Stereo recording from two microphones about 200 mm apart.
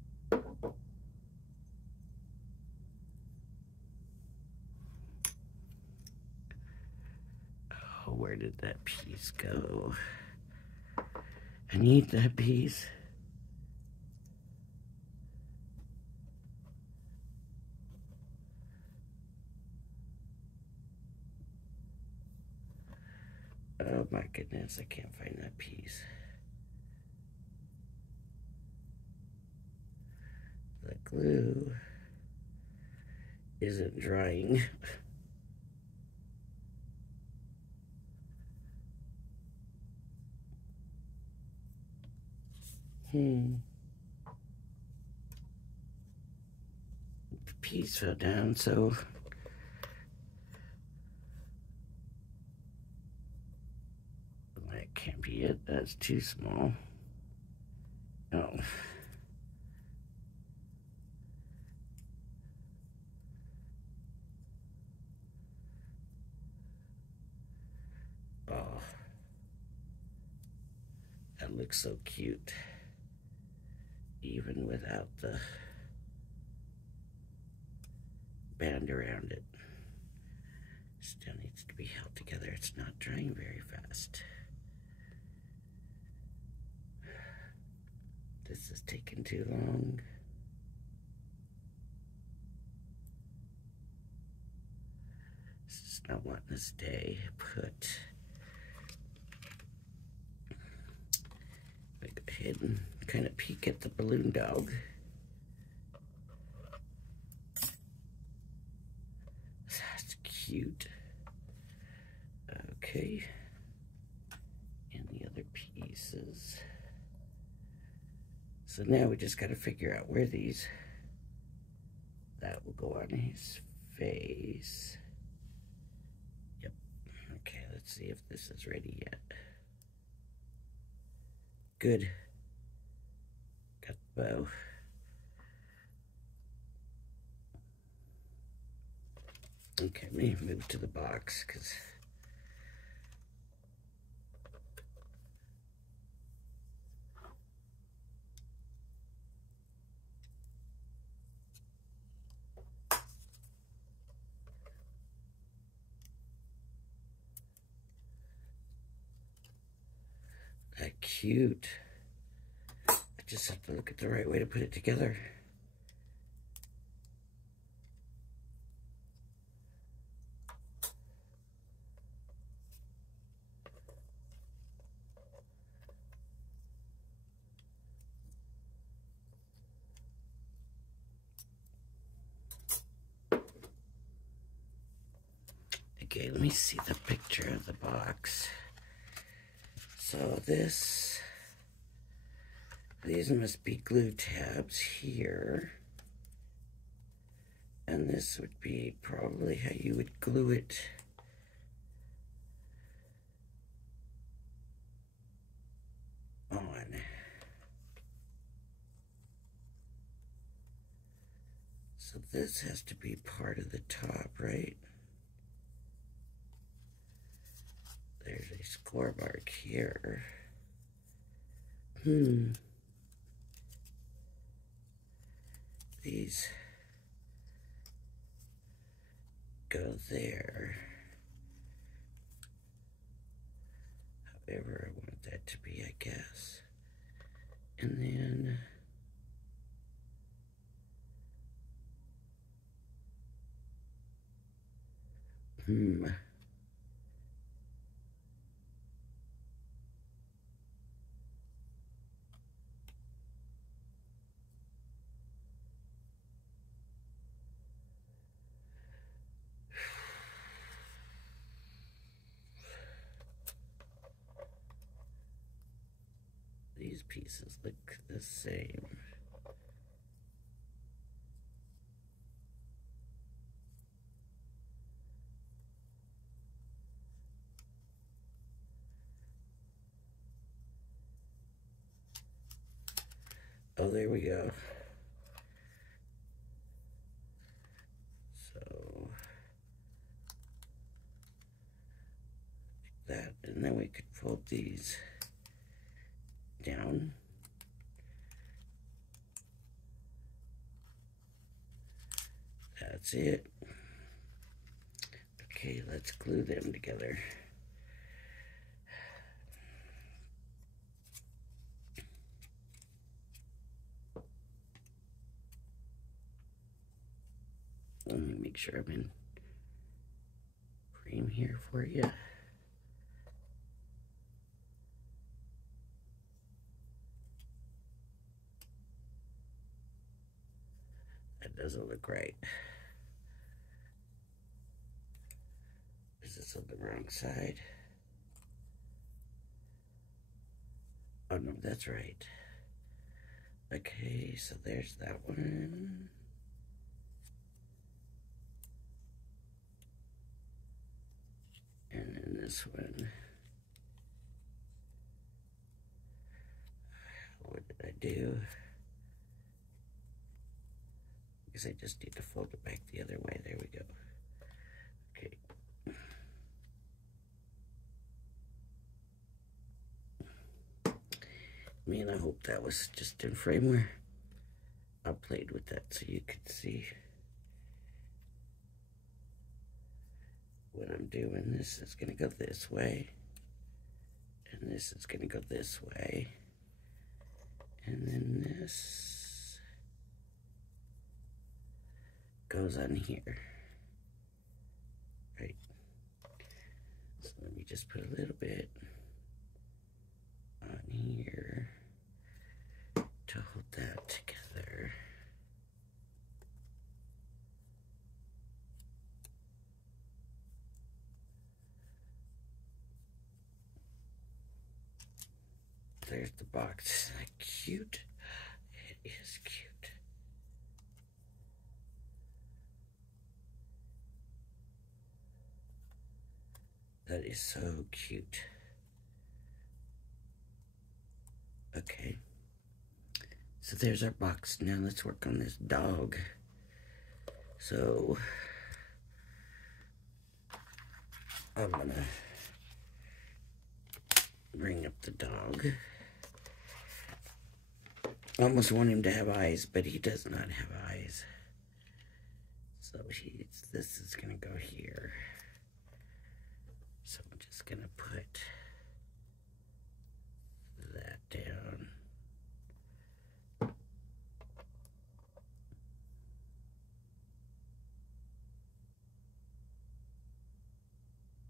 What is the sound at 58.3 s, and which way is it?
Speech, 45° left (ahead or behind).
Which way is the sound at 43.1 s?
40° left (ahead or behind).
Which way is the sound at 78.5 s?
50° left (ahead or behind).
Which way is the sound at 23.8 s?
50° left (ahead or behind).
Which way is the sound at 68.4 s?
50° left (ahead or behind).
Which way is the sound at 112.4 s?
45° left (ahead or behind).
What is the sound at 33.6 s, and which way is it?
Speech, 50° left (ahead or behind).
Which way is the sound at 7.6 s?
45° left (ahead or behind).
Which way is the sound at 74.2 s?
50° left (ahead or behind).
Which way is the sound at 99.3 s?
Centre (ahead or behind).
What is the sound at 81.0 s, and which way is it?
Speech, 50° left (ahead or behind).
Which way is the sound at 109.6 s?
50° left (ahead or behind).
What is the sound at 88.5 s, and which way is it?
Speech, 50° left (ahead or behind).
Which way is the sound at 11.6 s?
45° left (ahead or behind).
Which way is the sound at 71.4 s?
50° left (ahead or behind).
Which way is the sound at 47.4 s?
45° left (ahead or behind).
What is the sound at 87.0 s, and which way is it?
Gasp, 50° left (ahead or behind).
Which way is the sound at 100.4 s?
50° left (ahead or behind).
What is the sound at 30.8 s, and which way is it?
Speech, 50° left (ahead or behind).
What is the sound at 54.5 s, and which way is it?
Speech, 45° left (ahead or behind).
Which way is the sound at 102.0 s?
50° left (ahead or behind).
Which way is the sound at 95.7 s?
50° left (ahead or behind).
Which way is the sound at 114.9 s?
50° left (ahead or behind).